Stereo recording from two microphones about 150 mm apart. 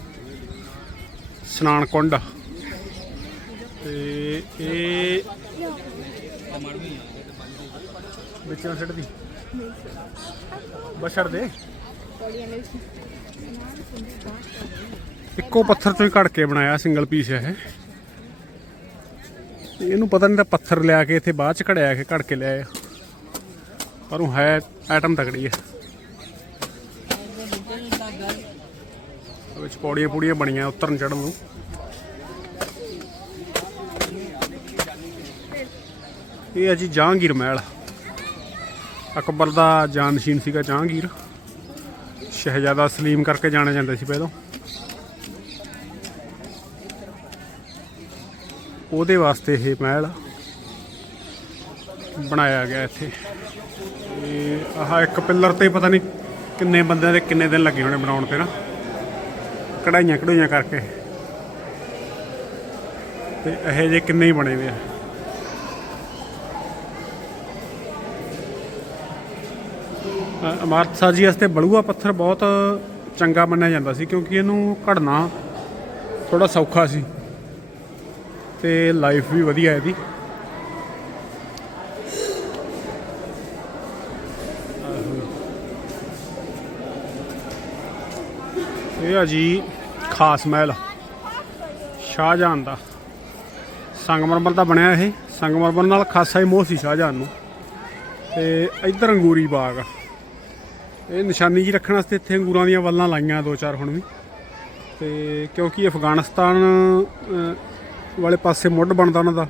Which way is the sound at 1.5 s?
5° left (ahead or behind).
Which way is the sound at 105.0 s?
10° left (ahead or behind).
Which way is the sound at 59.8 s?
15° left (ahead or behind).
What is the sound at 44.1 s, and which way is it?
Speech, 15° left (ahead or behind).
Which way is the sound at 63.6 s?
Centre (ahead or behind).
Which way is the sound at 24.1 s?
10° left (ahead or behind).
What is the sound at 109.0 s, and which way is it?
A man's voice, 15° left (ahead or behind).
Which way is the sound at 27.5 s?
35° left (ahead or behind).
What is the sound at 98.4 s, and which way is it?
A man's voice, 15° left (ahead or behind).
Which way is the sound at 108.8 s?
5° left (ahead or behind).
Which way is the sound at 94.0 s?
5° left (ahead or behind).